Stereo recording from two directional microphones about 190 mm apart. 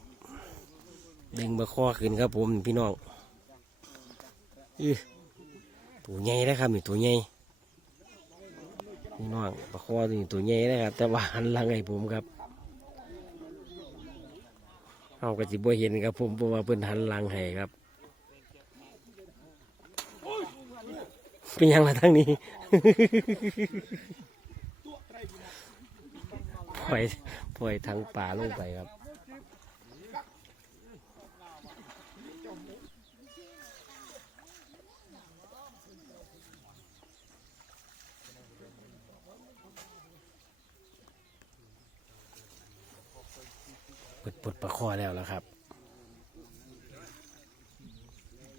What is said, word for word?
ดึงมาคอขึ้นครับผมพี่น้องตัวใหญ่นะครับนี่ตัวใหญ่พี่น้องปลาคอนี่ตัวใหญ่นะครับแต่ว่าหันหลังให้ผมครับเอากระจิบบ่เห็นครับผมเพราะว่าเพิ่นหันหลังให้ครับเป็นยังไงทั้งนี้ปล่อยปล่อยทางป่าลงไปครับปลดปลดปลาคอแล้วแล้วครับ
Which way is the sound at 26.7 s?
Centre (ahead or behind).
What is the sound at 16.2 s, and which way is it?
Speech, 5° right (ahead or behind).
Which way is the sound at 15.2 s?
5° right (ahead or behind).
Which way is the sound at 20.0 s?
25° left (ahead or behind).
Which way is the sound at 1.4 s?
10° right (ahead or behind).